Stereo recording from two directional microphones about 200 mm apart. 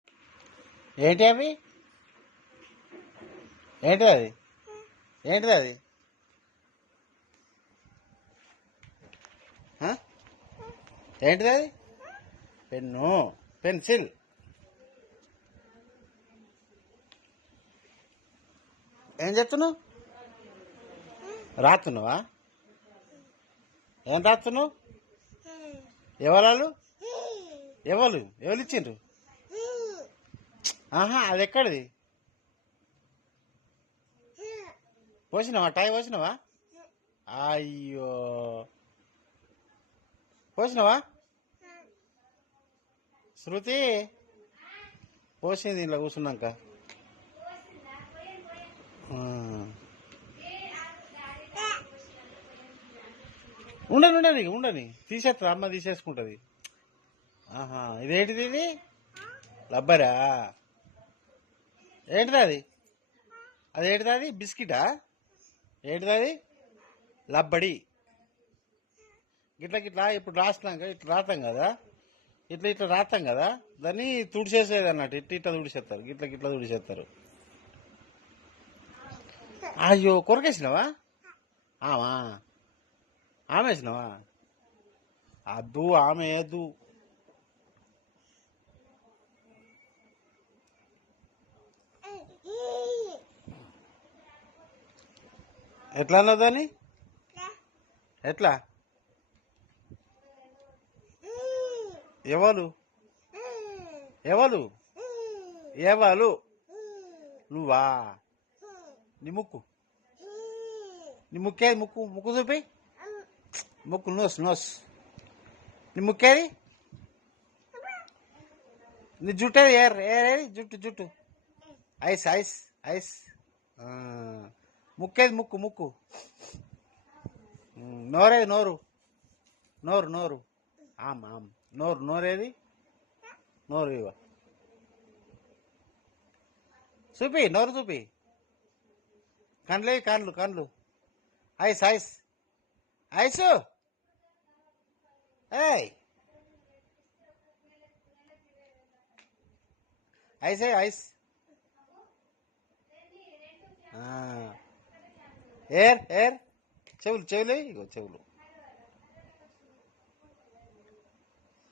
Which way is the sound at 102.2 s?
45° left (ahead or behind).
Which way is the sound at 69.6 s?
50° left (ahead or behind).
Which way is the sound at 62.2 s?
50° left (ahead or behind).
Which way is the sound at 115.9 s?
50° left (ahead or behind).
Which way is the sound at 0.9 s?
30° left (ahead or behind).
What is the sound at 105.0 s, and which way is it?
Laughter, 10° right (ahead or behind).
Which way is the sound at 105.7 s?
45° left (ahead or behind).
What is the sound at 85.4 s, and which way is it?
A man's voice, 50° left (ahead or behind).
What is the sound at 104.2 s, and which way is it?
Speech, 45° left (ahead or behind).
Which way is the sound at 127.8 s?
50° left (ahead or behind).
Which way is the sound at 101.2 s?
5° right (ahead or behind).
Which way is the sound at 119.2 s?
45° left (ahead or behind).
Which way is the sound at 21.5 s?
40° left (ahead or behind).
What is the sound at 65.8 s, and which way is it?
A man's voice, 35° left (ahead or behind).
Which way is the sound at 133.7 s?
45° left (ahead or behind).